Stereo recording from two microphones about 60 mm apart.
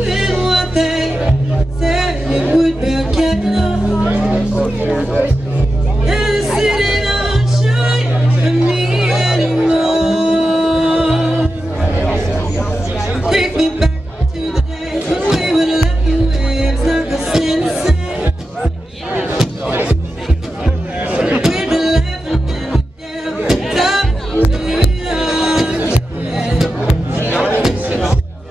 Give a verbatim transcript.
what they said it would be getting off. And it's sitting on shine for me anymore. Take me back to the days when we would let the waves knock us in the sand. We'd be laughing and be down, top to it all.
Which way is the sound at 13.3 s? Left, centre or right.
Centre.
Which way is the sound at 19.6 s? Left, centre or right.
Right.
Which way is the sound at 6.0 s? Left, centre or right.
Centre.